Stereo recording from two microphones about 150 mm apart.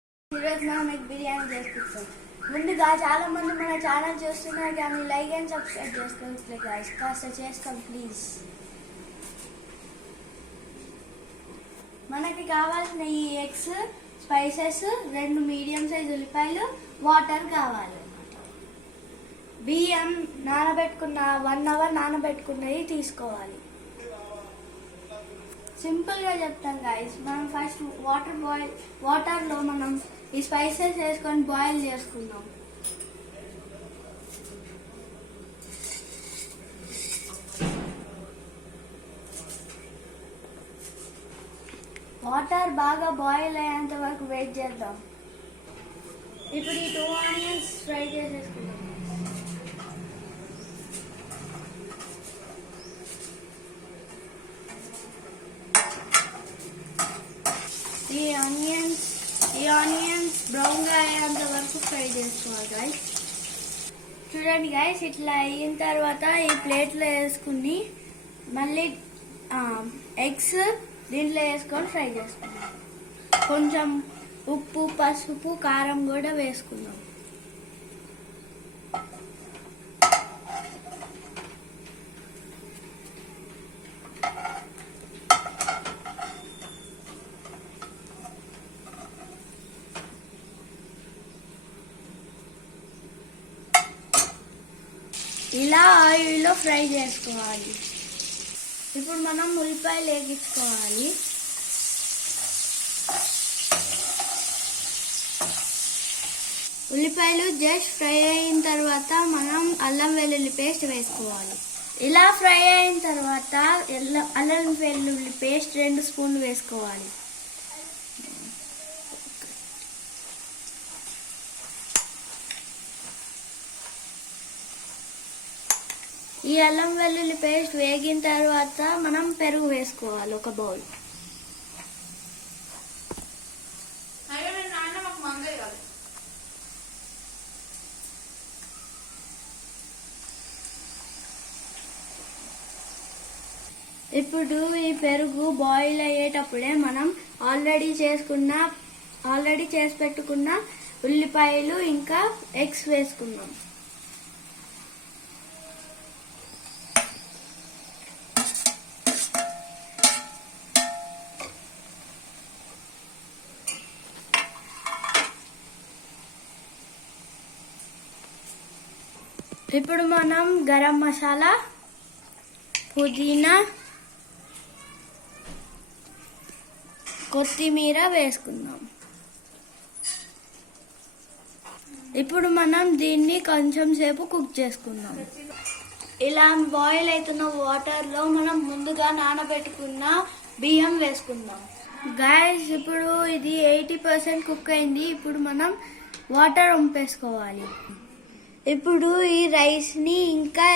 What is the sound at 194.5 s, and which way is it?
A woman's voice, 90° left.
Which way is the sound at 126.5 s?
80° left.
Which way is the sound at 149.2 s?
70° left (ahead or behind).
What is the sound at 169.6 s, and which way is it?
A woman's voice, 80° left.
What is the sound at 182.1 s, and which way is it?
A woman's voice, 90° left.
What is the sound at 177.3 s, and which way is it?
Speech, 60° left (ahead or behind).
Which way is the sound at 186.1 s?
40° right (ahead or behind).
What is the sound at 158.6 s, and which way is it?
Stir, 10° right (ahead or behind).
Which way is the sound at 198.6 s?
55° left (ahead or behind).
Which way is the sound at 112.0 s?
90° left.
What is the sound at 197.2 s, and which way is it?
A woman's voice, 90° left.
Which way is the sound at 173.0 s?
90° left.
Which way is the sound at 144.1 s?
65° left (ahead or behind).